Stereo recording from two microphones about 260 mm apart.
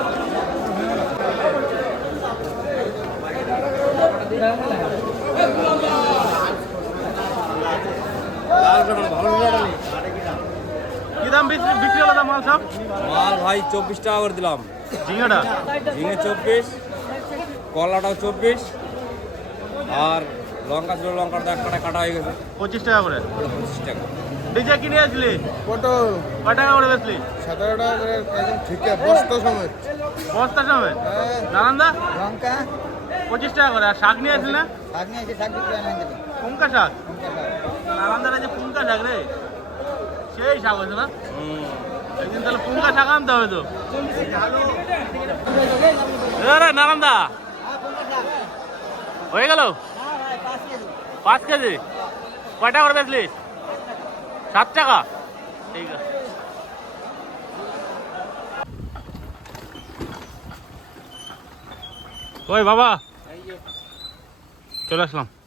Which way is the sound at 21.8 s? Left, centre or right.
Centre.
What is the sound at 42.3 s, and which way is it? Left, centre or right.
A man's voice, centre.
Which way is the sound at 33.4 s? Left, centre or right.
Left.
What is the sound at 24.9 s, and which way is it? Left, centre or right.
A man's voice, left.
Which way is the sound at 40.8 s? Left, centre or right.
Centre.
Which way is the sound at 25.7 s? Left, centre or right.
Centre.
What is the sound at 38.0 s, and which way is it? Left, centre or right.
Speech, centre.